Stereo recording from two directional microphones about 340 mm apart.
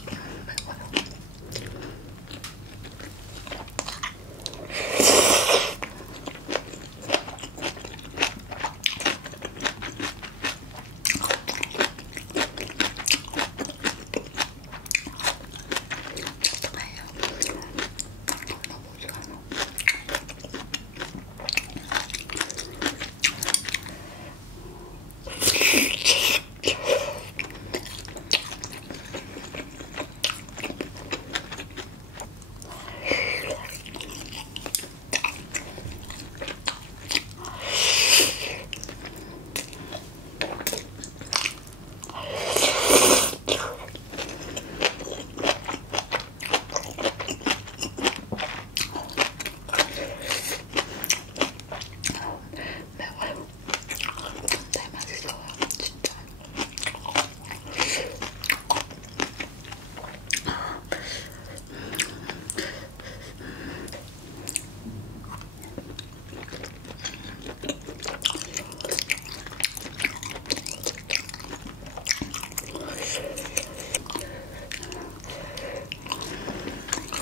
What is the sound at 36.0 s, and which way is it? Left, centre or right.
Biting, left.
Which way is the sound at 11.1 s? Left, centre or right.
Left.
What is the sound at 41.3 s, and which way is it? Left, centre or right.
Biting, centre.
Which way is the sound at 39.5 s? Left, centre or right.
Centre.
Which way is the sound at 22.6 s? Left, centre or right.
Left.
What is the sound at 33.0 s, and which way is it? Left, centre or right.
Biting, centre.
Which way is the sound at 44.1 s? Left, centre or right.
Left.